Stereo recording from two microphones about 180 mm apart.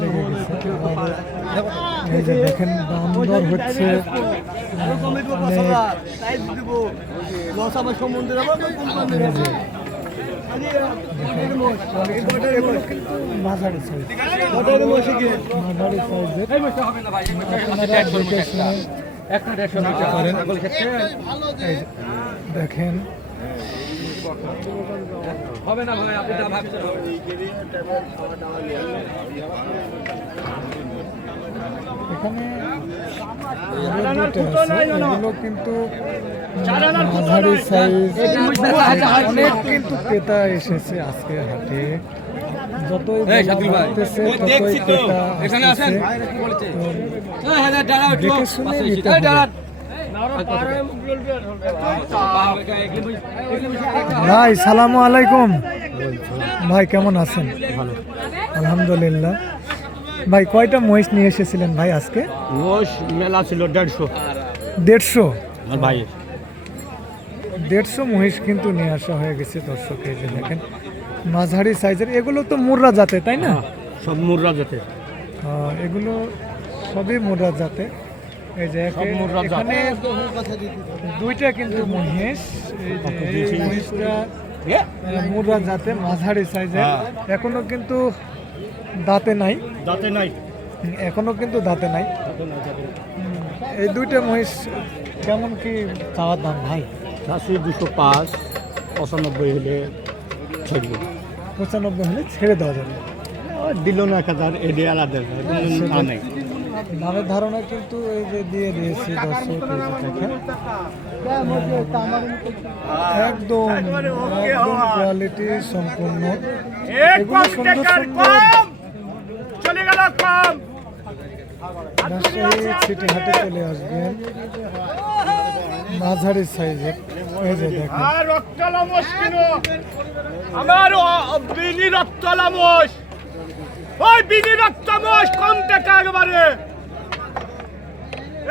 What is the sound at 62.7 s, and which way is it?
Speech, 30° right (ahead or behind).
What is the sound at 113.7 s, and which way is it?
A man's voice, 10° right (ahead or behind).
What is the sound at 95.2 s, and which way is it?
Speech, 5° left (ahead or behind).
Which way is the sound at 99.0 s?
35° right (ahead or behind).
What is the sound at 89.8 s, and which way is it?
A man's voice, 40° right (ahead or behind).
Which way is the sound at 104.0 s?
40° right (ahead or behind).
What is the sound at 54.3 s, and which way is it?
Speech, 25° left (ahead or behind).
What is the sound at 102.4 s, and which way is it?
Speech, 15° left (ahead or behind).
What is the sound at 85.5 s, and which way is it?
Speech, 5° right (ahead or behind).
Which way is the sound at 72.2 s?
15° left (ahead or behind).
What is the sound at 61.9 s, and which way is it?
Speech, 5° left (ahead or behind).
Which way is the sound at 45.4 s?
60° left (ahead or behind).